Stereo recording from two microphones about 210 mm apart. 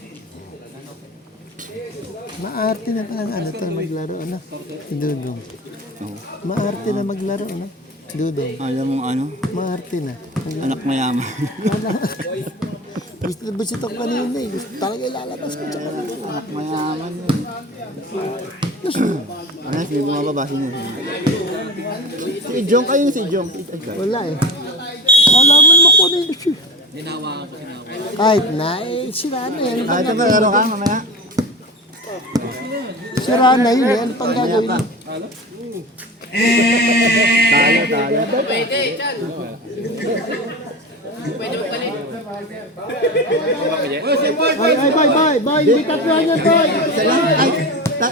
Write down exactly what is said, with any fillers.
Maarte na pala ano to maglaro ano? Dudong. Oh. Maarte na maglaro ano? Dudong. Alam mo ano? Maarte na. Maglaro. Anak mayaman. Gusto na gusto itong kanina eh. Gusto talaga ilalabas ko siya kanina. Anak mayaman yun. Ano? Sige mga babasin nyo. Si Jong kayo si Jong. Wala eh. Alaman mo ko na yun siya. Ginawa ko. Kahit na eh. Sira na yan. Kahit na laro ka mamaya. Sira na yun eh. Ano pang gagawin? Talo? Talo, talo. Pwede, Chan. Pwede mo kalit. Bye, bye, bye, bye. Hindi ka pwede, bye.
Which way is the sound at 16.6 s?
30° right (ahead or behind).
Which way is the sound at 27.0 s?
50° right (ahead or behind).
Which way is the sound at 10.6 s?
35° right (ahead or behind).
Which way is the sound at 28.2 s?
25° left (ahead or behind).